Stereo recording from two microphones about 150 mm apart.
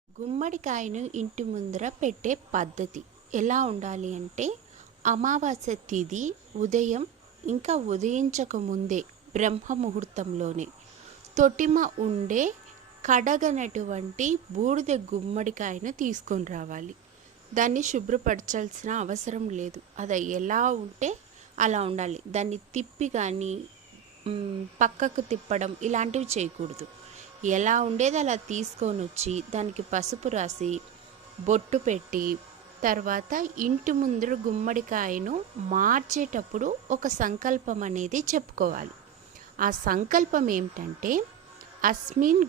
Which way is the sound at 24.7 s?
55° right (ahead or behind).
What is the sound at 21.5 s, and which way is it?
Speech, 55° right (ahead or behind).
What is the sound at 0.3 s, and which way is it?
A woman's voice, 55° right (ahead or behind).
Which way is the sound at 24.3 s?
40° right (ahead or behind).